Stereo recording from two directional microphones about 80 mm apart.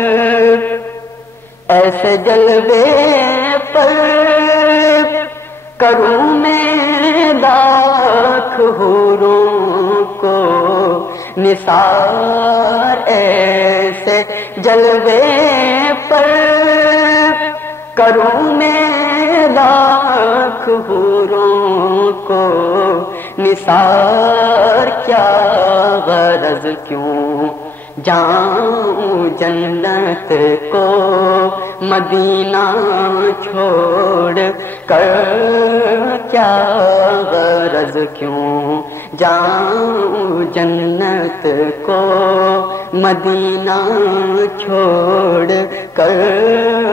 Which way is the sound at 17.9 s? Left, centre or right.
Left.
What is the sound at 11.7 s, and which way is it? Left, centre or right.
Music, left.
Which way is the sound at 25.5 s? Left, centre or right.
Left.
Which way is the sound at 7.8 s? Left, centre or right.
Left.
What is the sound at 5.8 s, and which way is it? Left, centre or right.
Music, left.